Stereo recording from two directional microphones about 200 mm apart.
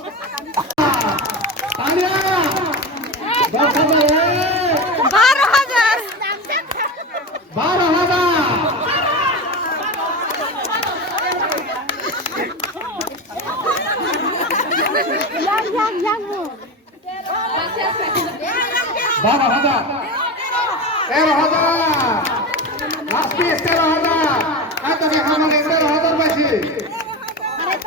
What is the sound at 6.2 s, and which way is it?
Chatter, 45° right (ahead or behind).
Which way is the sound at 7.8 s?
25° right (ahead or behind).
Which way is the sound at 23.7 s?
10° left (ahead or behind).